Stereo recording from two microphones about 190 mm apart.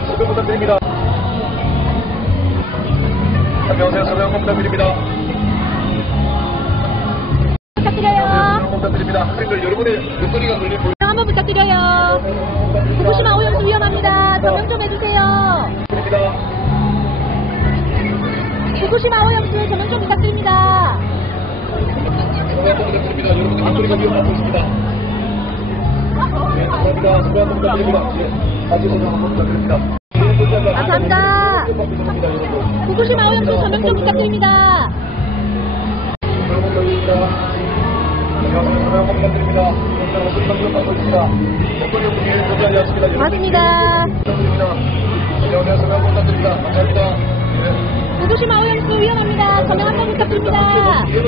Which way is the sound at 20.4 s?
20° right (ahead or behind).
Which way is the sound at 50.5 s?
30° right (ahead or behind).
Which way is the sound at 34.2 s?
25° right (ahead or behind).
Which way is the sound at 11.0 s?
20° right (ahead or behind).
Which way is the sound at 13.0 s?
20° right (ahead or behind).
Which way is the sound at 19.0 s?
20° right (ahead or behind).